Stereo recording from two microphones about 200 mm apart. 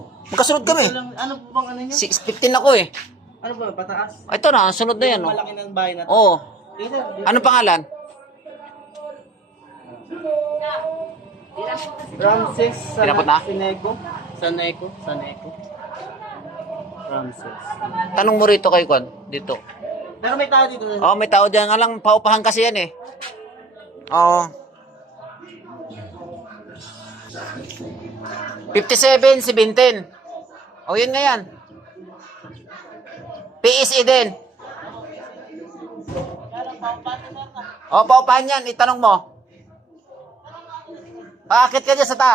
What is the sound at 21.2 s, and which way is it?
A man's voice, 35° left (ahead or behind).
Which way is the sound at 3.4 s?
60° left (ahead or behind).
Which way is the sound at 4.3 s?
35° left (ahead or behind).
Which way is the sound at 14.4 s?
70° left (ahead or behind).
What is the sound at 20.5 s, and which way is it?
Speech, 70° left (ahead or behind).